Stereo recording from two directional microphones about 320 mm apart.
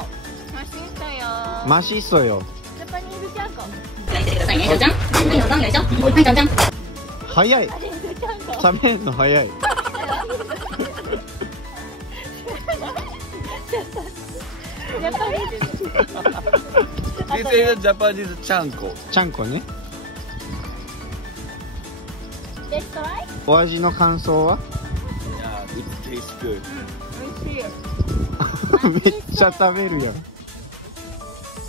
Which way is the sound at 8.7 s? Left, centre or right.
Centre.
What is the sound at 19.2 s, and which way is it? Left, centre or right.
Speech, centre.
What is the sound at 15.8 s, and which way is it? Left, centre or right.
Music, centre.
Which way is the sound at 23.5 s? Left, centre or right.
Centre.